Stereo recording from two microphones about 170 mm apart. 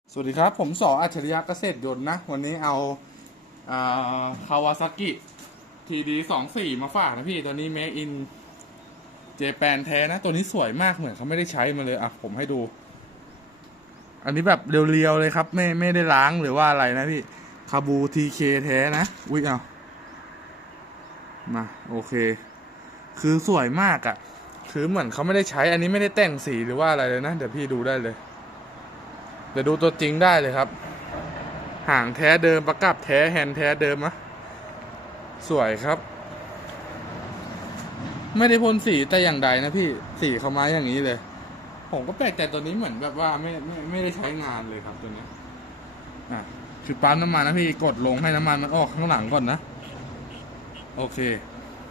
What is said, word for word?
สวัสดีครับผมสออัจฉริยะเกษตรยนต์นะวันนี้เอาคาวาซากิทีดีสองสี่มาฝากนะพี่ตัวนี้ Make in Japan แท้นะตัวนี้สวยมากเหมือนเขาไม่ได้ใช้มาเลยอ่ะผมให้ดูอันนี้แบบเรียวๆเลยครับไม่ไม่ได้ล้างหรือว่าอะไรนะพี่คาบู ที เค แท้นะอุ้ยเอามาโอเคคือสวยมากอ่ะคือเหมือนเขาไม่ได้ใช้อันนี้ไม่ได้แต่งสีหรือว่าอะไรเลยนะเดี๋ยวพี่ดูได้เลยเดี๋ยวดูตัวจริงได้เลยครับหางแท้เดิมประกับแท้แฮนด์แท้เดิมนะสวยครับไม่ได้พ่นสีแต่อย่างใดนะพี่สีเขามาอย่างนี้เลยผมก็แปลกใจตัวนี้เหมือนแบบว่าไม่ไม่ไม่ได้ใช้งานเลยครับตัวนี้อ่ะคือปั๊มน้ำมันนะพี่กดลงให้น้ำมันมันออกข้างหลังก่อนนะโอเค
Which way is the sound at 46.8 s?
55° left (ahead or behind).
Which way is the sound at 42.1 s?
40° left (ahead or behind).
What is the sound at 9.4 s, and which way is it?
Speech, 40° left (ahead or behind).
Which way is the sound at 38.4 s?
25° left (ahead or behind).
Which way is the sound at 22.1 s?
15° right (ahead or behind).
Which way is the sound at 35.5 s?
Centre (ahead or behind).